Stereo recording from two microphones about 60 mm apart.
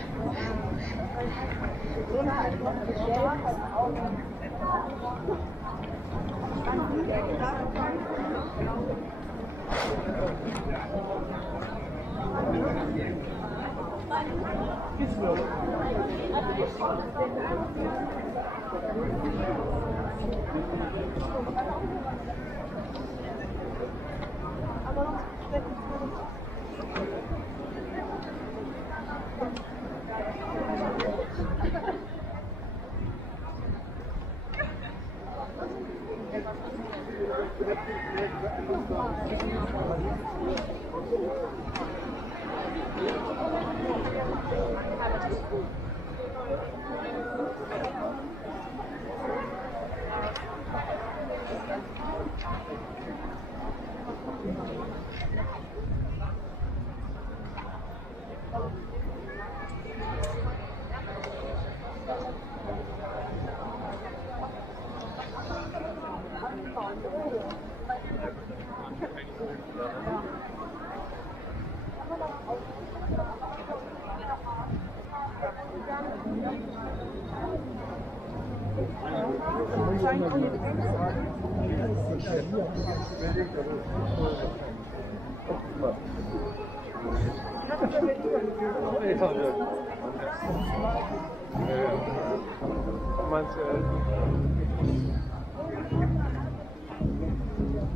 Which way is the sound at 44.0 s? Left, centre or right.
Right.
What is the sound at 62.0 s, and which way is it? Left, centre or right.
Vehicle, right.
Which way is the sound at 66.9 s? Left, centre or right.
Right.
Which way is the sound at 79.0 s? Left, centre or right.
Right.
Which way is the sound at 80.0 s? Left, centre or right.
Right.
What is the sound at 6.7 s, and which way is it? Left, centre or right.
Speech, right.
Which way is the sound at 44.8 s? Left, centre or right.
Right.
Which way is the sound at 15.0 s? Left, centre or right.
Right.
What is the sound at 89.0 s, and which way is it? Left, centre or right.
Speech, right.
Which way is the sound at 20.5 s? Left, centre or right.
Right.